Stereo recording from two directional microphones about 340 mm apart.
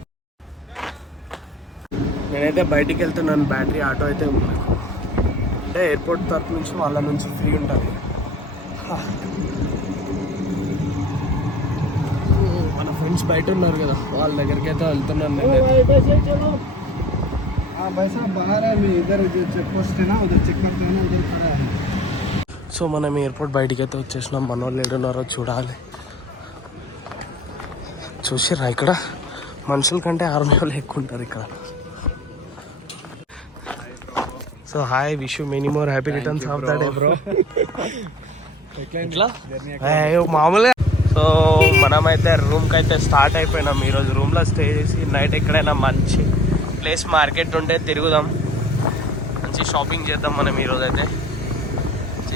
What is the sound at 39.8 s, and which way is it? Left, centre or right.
Speech, centre.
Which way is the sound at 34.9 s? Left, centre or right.
Centre.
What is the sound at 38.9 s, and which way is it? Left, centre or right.
Speech, centre.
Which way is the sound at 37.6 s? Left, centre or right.
Centre.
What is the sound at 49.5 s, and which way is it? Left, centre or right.
Speech, centre.